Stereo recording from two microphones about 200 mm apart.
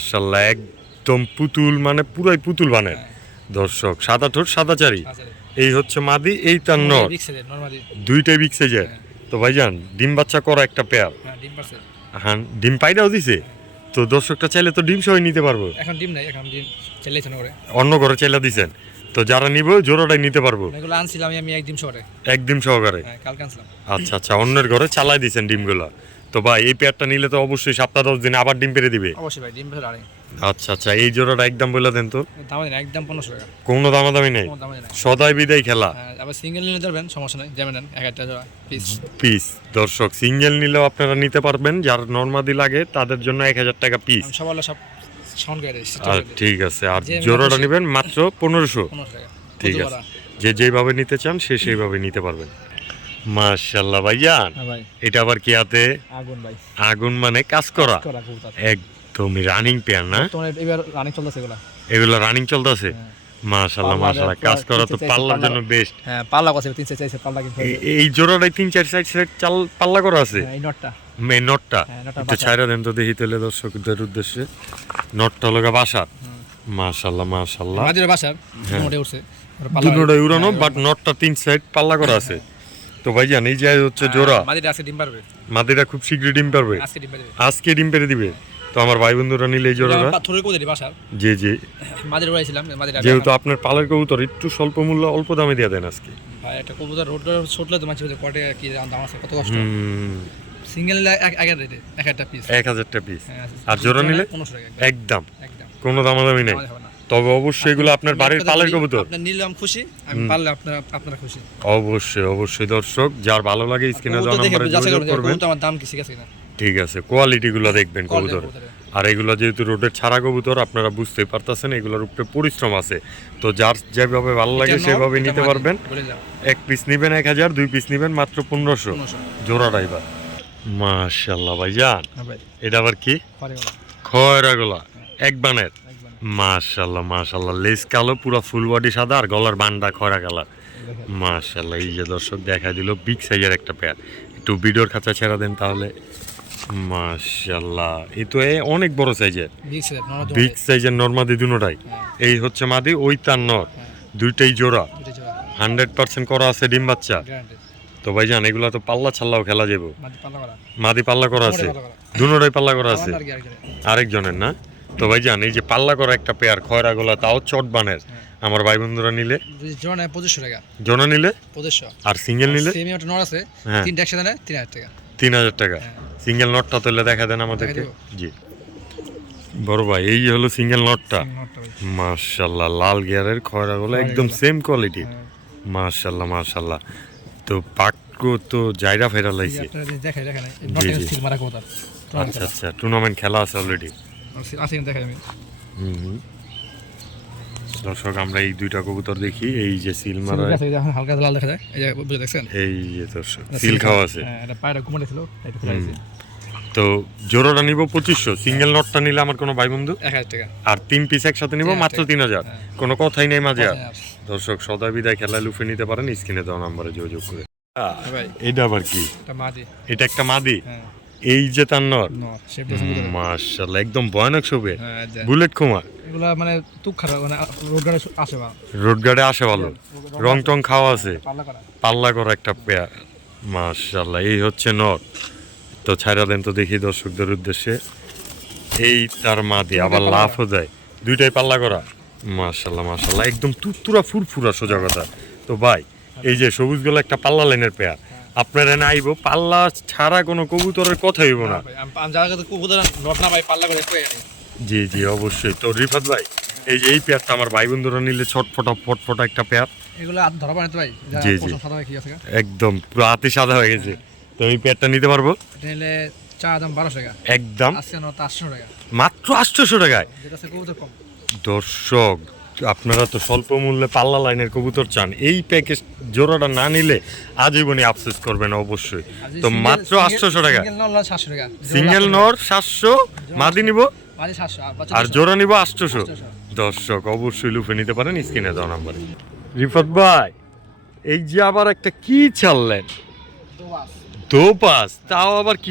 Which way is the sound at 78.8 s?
50° left (ahead or behind).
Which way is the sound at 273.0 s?
20° left (ahead or behind).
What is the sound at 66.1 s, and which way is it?
Speech, 20° left (ahead or behind).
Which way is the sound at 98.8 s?
55° left (ahead or behind).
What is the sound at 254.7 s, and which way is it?
Speech, 10° left (ahead or behind).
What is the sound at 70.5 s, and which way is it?
Speech, 35° left (ahead or behind).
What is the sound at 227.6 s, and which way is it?
Speech, 55° left (ahead or behind).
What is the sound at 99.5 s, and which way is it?
Speech, 10° left (ahead or behind).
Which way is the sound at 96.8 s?
45° left (ahead or behind).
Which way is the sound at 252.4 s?
45° left (ahead or behind).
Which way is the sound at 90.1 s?
50° left (ahead or behind).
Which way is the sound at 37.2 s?
20° left (ahead or behind).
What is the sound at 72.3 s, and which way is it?
Speech, 10° left (ahead or behind).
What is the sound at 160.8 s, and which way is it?
Speech, 10° left (ahead or behind).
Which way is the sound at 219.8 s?
10° left (ahead or behind).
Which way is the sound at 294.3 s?
5° left (ahead or behind).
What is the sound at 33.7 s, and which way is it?
A man's voice, 5° left (ahead or behind).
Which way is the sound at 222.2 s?
55° left (ahead or behind).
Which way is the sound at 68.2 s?
10° left (ahead or behind).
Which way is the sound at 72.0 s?
30° left (ahead or behind).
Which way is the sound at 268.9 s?
10° left (ahead or behind).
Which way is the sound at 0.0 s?
10° left (ahead or behind).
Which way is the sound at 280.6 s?
60° left (ahead or behind).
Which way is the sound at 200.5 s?
40° left (ahead or behind).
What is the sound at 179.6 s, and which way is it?
Speech, 5° left (ahead or behind).